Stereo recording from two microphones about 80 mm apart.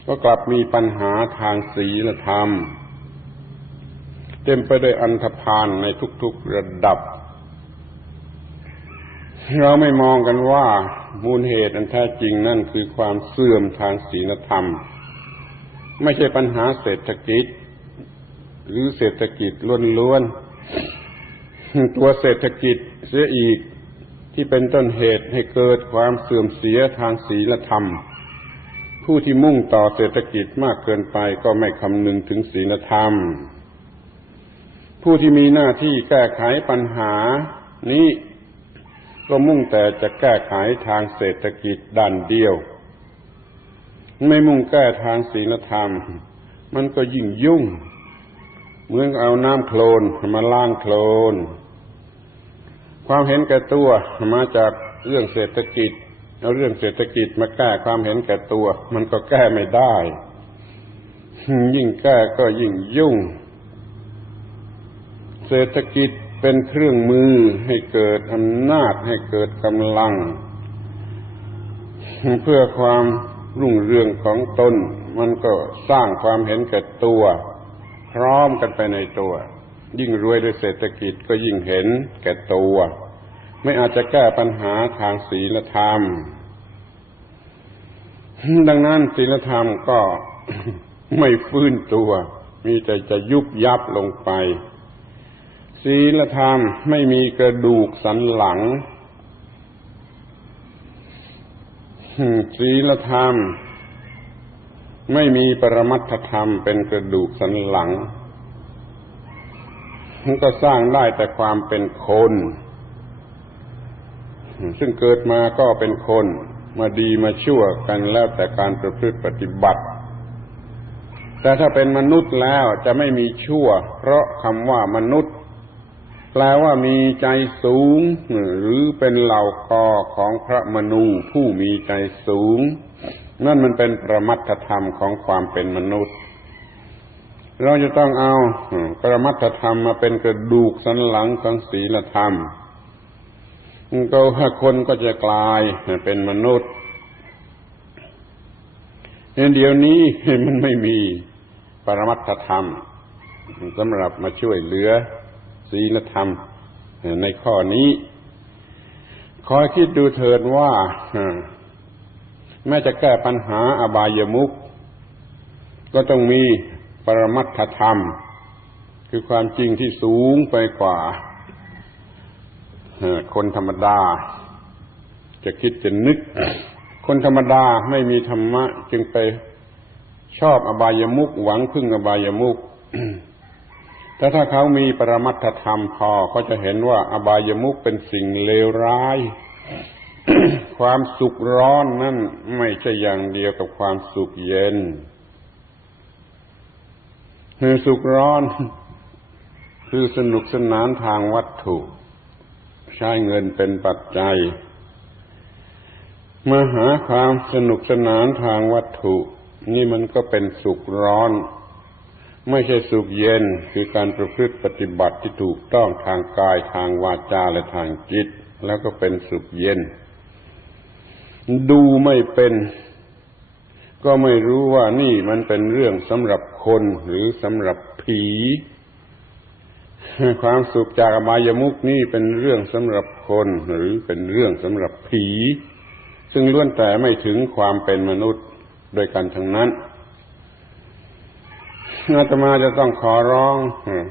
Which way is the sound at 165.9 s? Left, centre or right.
Right.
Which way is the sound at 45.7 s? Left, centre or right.
Right.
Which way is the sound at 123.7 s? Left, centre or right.
Right.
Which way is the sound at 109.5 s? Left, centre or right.
Right.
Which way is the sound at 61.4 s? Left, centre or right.
Right.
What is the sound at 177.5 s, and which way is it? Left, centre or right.
A man's voice, right.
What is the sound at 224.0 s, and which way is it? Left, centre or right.
A man's voice, right.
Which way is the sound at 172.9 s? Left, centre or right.
Right.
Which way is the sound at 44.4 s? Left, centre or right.
Right.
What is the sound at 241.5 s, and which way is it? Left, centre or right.
Chicken, right.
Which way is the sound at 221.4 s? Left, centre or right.
Right.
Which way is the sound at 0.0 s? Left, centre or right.
Right.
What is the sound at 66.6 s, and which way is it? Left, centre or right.
A man's voice, right.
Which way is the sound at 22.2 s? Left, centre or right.
Right.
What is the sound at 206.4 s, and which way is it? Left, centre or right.
A man's voice, right.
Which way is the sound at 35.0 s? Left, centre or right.
Right.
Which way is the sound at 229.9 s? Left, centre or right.
Right.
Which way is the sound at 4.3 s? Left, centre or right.
Right.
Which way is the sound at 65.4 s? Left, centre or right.
Right.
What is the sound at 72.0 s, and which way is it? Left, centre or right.
A man's voice, right.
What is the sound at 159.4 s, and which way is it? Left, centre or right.
A man's voice, right.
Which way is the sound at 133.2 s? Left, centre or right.
Right.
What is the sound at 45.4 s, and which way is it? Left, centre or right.
A man's voice, right.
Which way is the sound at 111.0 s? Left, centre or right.
Right.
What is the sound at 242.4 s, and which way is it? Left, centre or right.
A man's voice, right.